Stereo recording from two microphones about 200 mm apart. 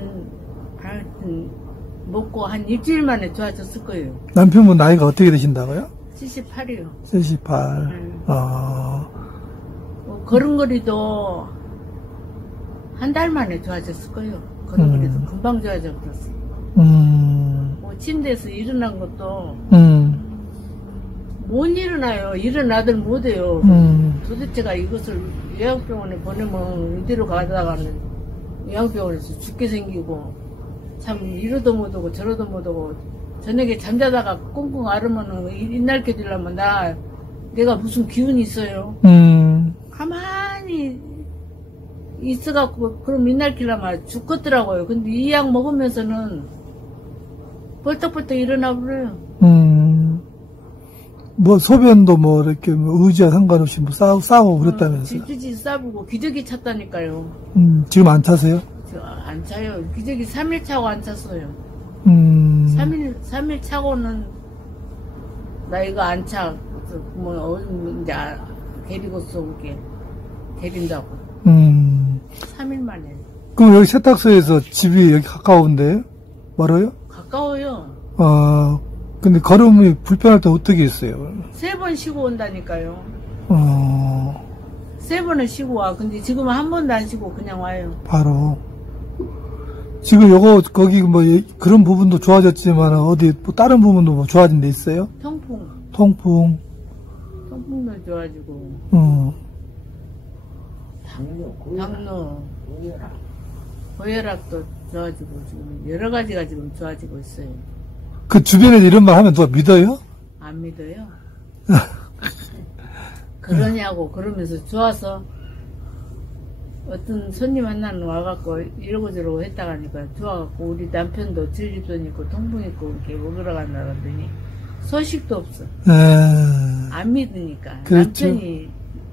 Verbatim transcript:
한 먹고 한 일주일 만에 좋아졌을 거예요. 남편분 나이가 어떻게 되신다고요? 칠십팔이요. 칠십팔. 네. 아. 뭐 걸음걸이도 한 달 만에 좋아졌을 거예요. 걸음걸이도 음. 금방 좋아져 버렸어요. 음. 뭐 침대에서 일어난 것도 음. 못 일어나요. 일어나들 못해요. 음. 도대체가 이것을 요양병원에 보내면 이대로 가다가는 요양병원에서 죽게 생기고 참 이러도 못하고 저러도 못하고 저녁에 잠자다가 꽁꽁 앓으면은 일날 깨지려면 나 내가 무슨 기운이 있어요. 음. 가만히 있어갖고 그럼 일날 깨려면 죽겠더라고요. 근데 이 약 먹으면서는 벌떡벌떡 일어나 버려요. 음. 뭐 소변도 뭐 이렇게 뭐 의지와 상관없이 뭐 싸우, 싸우고 그랬다면서요? 질질 싸우고 기저귀 찼다니까요. 음. 지금 안 차세요? 안 차요. 기저귀 삼 일 차고 안 찼어요. 음. 삼 일, 삼 일 차고는 나 이거 안 차. 뭐, 이제 데리고 쏘게 데린다고. 음. 삼 일 만에. 그럼 여기 세탁소에서 집이 여기 가까운데? 멀어요? 가까워요. 아, 근데 걸음이 불편할 때 어떻게 했어요? 세 번 쉬고 온다니까요. 어. 세 번을 쉬고 와. 근데 지금은 한 번도 안 쉬고 그냥 와요. 바로. 지금 요거, 거기 뭐, 그런 부분도 좋아졌지만, 어디, 뭐 다른 부분도 뭐 좋아진 데 있어요? 통풍. 통풍. 통풍도 좋아지고. 어. 당뇨, 당뇨. 고혈압도 좋아지고, 지금 여러 가지가 지금 좋아지고 있어요. 그 주변에서 이런 말 하면 누가 믿어요? 안 믿어요. 그러냐고, 그러면서 좋아서, 어떤 손님 하나는 와갖고 이러고 저러고 했다가 하니까 좋아갖고 우리 남편도 전립선 있고 통풍 있고 이렇게 먹으러 간다 그러더니 소식도 없어. 에... 안 믿으니까. 그렇죠. 남편이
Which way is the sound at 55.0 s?
Centre (ahead or behind).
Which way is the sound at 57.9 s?
15° left (ahead or behind).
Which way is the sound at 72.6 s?
Centre (ahead or behind).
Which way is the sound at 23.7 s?
20° left (ahead or behind).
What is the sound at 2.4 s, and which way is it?
Speech, 5° left (ahead or behind).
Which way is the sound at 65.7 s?
Centre (ahead or behind).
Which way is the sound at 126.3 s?
40° left (ahead or behind).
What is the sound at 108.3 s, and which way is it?
A man's voice, 20° left (ahead or behind).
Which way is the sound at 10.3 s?
5° left (ahead or behind).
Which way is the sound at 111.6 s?
15° left (ahead or behind).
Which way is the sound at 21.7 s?
5° left (ahead or behind).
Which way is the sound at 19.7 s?
20° left (ahead or behind).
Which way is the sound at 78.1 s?
15° left (ahead or behind).